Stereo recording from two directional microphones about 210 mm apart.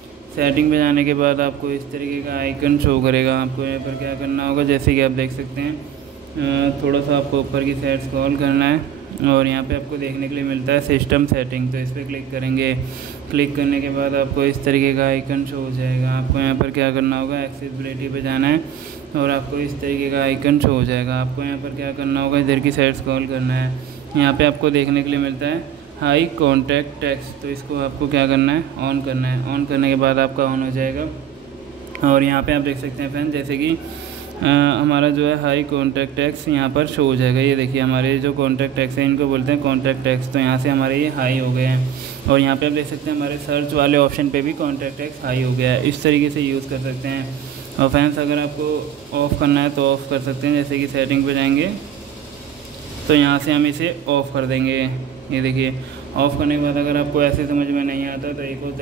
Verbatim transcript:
Setting पे जाने के बाद आपको इस तरीके का आइकन शो करेगा। आपको यहाँ पर क्या करना होगा, जैसे कि आप देख सकते हैं, थोड़ा सा आपको ऊपर की साइड स्क्रॉल करना है और यहाँ पे आपको देखने के लिए मिलता है सिस्टम सेटिंग। तो इस पर क्लिक करेंगे। क्लिक करने के बाद आपको इस तरीके का आइकन शो हो जाएगा। आपको यहाँ पर क्या करना होगा, एक्सेसिबिलिटी पे जाना है और आपको इस तरीके का आइकन शो हो जाएगा। आपको यहाँ पर क्या करना होगा, इधर की साइड स्क्रॉल करना है। यहाँ पे आपको देखने के लिए मिलता है हाई कॉन्टैक्ट टेक्स्ट, तो इसको आपको क्या करना है, ऑन करना है। ऑन करने के बाद आपका ऑन हो जाएगा और यहाँ पे आप देख सकते हैं फ्रेंड, जैसे कि आ, हमारा जो है हाई कॉन्टैक्ट टेक्स्ट यहाँ पर शो हो जाएगा। ये देखिए हमारे जो कॉन्टैक्ट टेक्स्ट है इनको बोलते हैं कॉन्टैक्ट टेक्स्ट। तो यहाँ से हमारे ये हाई हो गए हैं और यहाँ पे आप देख सकते हैं हमारे सर्च वाले ऑप्शन पे भी कॉन्टैक्ट टेक्स्ट हाई हो गया है। इस तरीके से यूज़ कर सकते हैं। और फ्रेंड्स अगर आपको ऑफ़ करना है तो ऑफ़ कर सकते हैं। जैसे कि सेटिंग पे जाएंगे तो यहाँ से हम इसे ऑफ़ कर देंगे। ये देखिए ऑफ़ करने के बाद अगर आपको ऐसे समझ में नहीं आता तो एक और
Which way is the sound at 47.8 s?
55° right (ahead or behind).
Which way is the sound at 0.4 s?
45° right (ahead or behind).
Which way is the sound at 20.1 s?
50° right (ahead or behind).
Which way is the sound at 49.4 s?
55° right (ahead or behind).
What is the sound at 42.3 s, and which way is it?
A man's voice, 55° right (ahead or behind).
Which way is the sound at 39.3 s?
55° right (ahead or behind).